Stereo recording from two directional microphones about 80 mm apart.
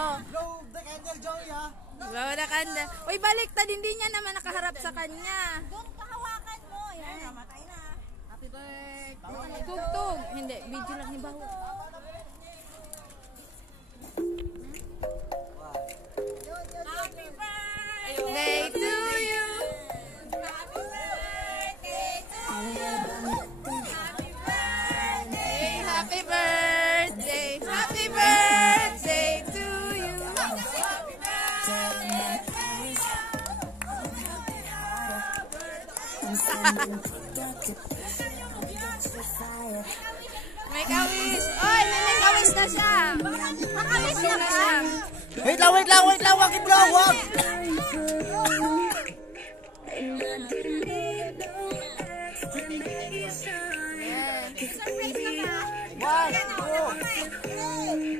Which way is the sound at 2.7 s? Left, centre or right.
Centre.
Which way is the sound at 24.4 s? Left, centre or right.
Right.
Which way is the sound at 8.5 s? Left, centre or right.
Right.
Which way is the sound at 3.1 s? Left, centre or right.
Right.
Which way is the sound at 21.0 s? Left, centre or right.
Right.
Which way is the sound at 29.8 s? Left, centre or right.
Left.